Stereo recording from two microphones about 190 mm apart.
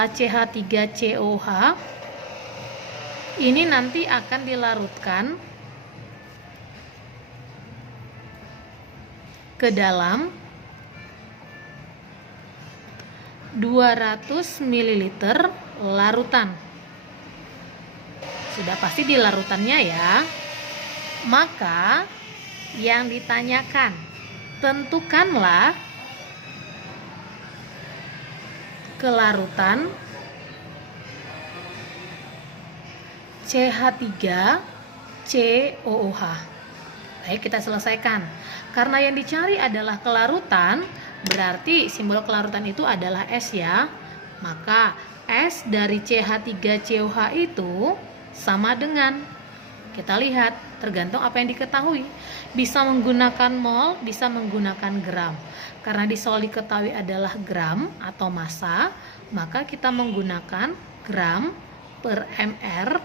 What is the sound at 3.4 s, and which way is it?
A woman's voice, 70° right (ahead or behind).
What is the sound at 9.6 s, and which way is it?
A woman's voice, 65° right (ahead or behind).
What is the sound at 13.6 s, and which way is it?
A woman's voice, 70° right (ahead or behind).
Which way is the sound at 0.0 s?
70° right (ahead or behind).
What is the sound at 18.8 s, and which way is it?
A woman's voice, 65° right (ahead or behind).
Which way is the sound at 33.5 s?
70° right (ahead or behind).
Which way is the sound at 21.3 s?
65° right (ahead or behind).